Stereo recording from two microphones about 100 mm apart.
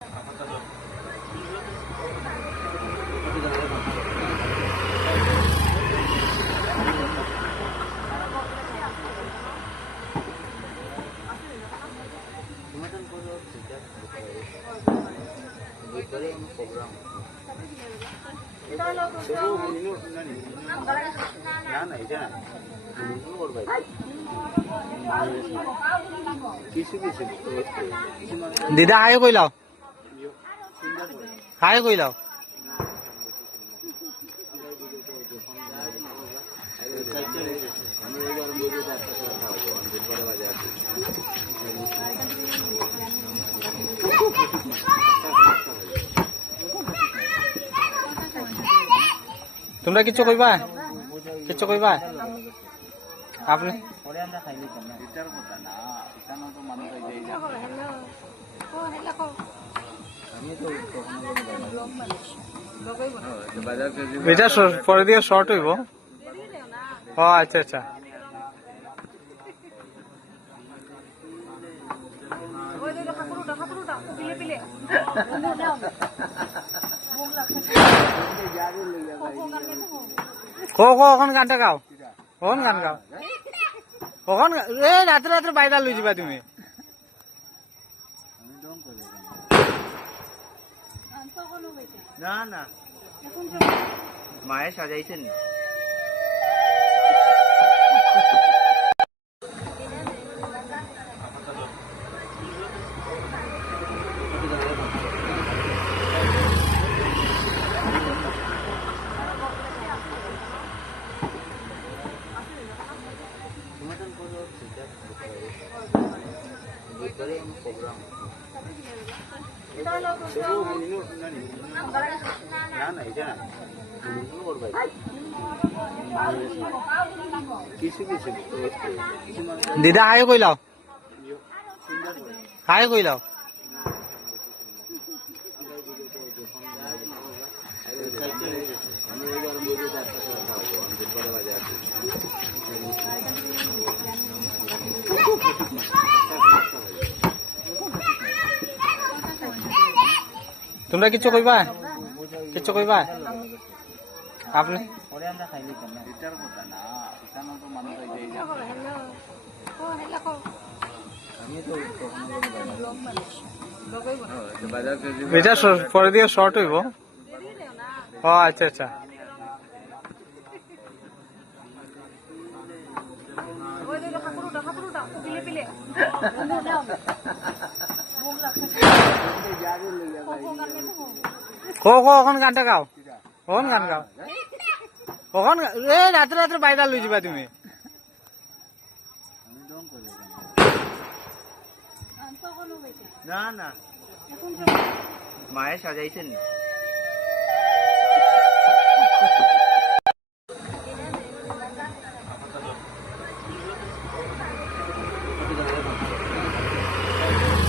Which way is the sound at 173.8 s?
5° left (ahead or behind).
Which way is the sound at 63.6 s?
5° left (ahead or behind).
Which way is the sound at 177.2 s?
40° left (ahead or behind).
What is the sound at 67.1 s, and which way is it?
Speech, 30° right (ahead or behind).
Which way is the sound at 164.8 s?
5° left (ahead or behind).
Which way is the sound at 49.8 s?
40° right (ahead or behind).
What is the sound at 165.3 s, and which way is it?
Speech, 25° right (ahead or behind).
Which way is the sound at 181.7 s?
20° right (ahead or behind).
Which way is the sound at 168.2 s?
30° right (ahead or behind).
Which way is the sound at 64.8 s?
25° right (ahead or behind).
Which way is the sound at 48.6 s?
25° right (ahead or behind).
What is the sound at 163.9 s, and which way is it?
Speech, 30° left (ahead or behind).